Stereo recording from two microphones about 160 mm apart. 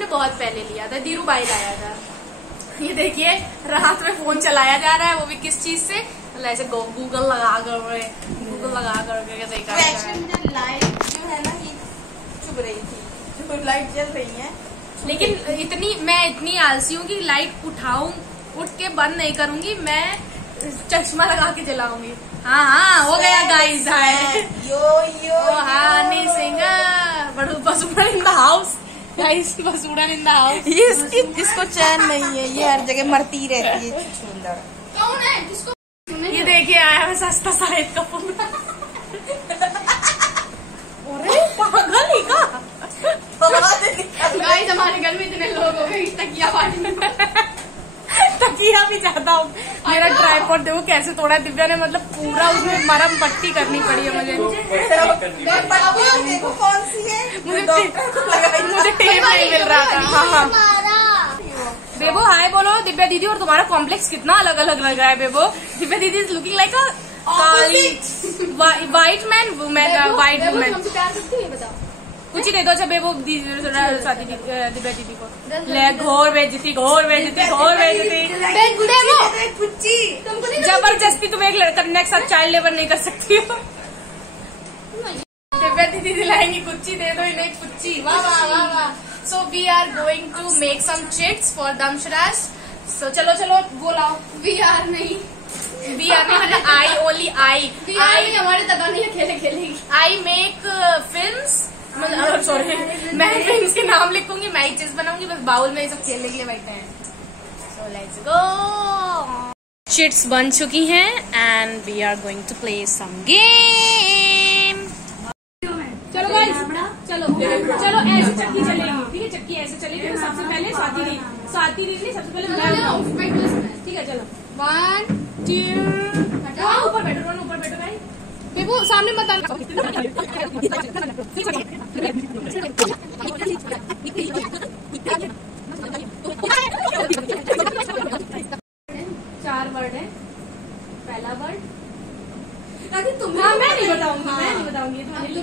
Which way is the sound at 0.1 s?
Centre (ahead or behind).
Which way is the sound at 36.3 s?
15° left (ahead or behind).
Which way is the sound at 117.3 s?
40° right (ahead or behind).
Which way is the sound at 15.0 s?
10° right (ahead or behind).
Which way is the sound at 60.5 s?
40° right (ahead or behind).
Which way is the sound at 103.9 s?
10° right (ahead or behind).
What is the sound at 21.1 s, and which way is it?
A woman's voice, 15° right (ahead or behind).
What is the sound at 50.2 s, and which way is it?
A woman's voice, 15° right (ahead or behind).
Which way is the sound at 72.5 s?
15° right (ahead or behind).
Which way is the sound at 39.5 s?
20° left (ahead or behind).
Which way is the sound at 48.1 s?
15° right (ahead or behind).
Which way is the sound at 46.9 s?
10° right (ahead or behind).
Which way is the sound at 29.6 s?
60° left (ahead or behind).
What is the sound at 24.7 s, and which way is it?
Speech, 20° left (ahead or behind).